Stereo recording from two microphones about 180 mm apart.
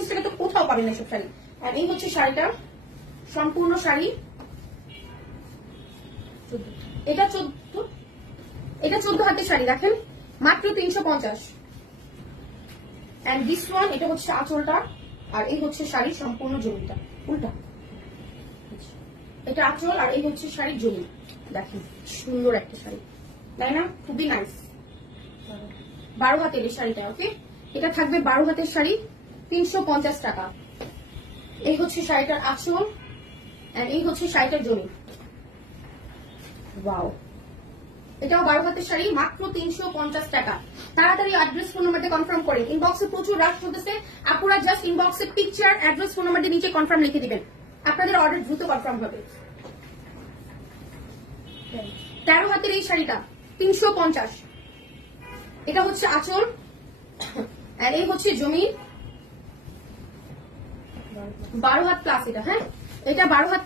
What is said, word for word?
সেটা তো কোথাও পাবেন না সব শাড়ি। আর এই হচ্ছে শাড়িটা, সম্পূর্ণ শাড়ি। এটা চোদ্দ এটা চোদ্দ হাতের শাড়ি, দেখেন মাত্র তিনশো পঞ্চাশ। এন্ড দিস ওয়ান, এটা হচ্ছে আঁচলটা, আর এই হচ্ছে শাড়ির সম্পূর্ণ জমিটা, উল্টা। এটা আঁচল আর এই হচ্ছে শাড়ির জমি। দেখেন সুন্দর একটা শাড়ি, তাই না? খুবই নাইস। বারো হাতের এই শাড়িটা, ওকে? এটা থাকবে বারো হাতের শাড়ি, তিনশো পঞ্চাশ টাকা। এই হচ্ছে শাড়িটার আঁচল, আর এই হচ্ছে শাড়িটার জমি। ওয়াও, এটাও বারো হাতের শাড়ি, মাত্র তিনশো পঞ্চাশ টাকা। তাড়াতাড়ি অ্যাড্রেস ফোন নাম্বারটা কনফার্ম করেন। ইনবক্সে প্রচুর রাশ চলতেছে, আপুরা জাস্ট ইনবক্সে পিকচার, অ্যাড্রেস, ফোন নাম্বারটা নিচে কনফার্ম লিখে দিবেন, আপনাদের অর্ডার দ্রুত কনফার্ম হবে। তেরো হাতের এই শাড়িটা তিনশো পঞ্চাশ। এটা হচ্ছে আঁচল আর এই হচ্ছে জমি। বারো হাত প্লাস এটা, হ্যাঁ এটা বারো হাত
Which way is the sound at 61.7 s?
20° left (ahead or behind).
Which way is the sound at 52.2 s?
15° left (ahead or behind).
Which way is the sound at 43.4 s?
20° left (ahead or behind).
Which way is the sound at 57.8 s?
15° left (ahead or behind).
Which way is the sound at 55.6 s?
15° left (ahead or behind).